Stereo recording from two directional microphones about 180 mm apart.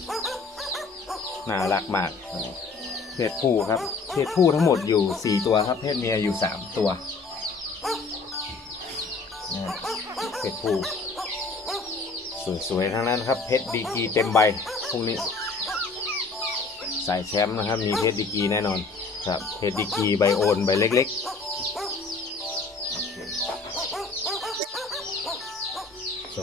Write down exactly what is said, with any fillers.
น่ารักมากเพศผู้ครับเพศผู้ทั้งหมดอยู่สี่ตัวครับเพศเมียอยู่สามตัวเพศผู้สวยๆทั้งนั้นครับเพชรดีกีเต็มใบพวกนี้สายแชมป์นะครับมีเพชรดีกีแน่นอนครับเพชรดีกีใบโอนใบเล็กๆ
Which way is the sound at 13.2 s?
15° left (ahead or behind).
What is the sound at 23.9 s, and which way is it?
Fowl, centre (ahead or behind).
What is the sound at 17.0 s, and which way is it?
Speech, 20° left (ahead or behind).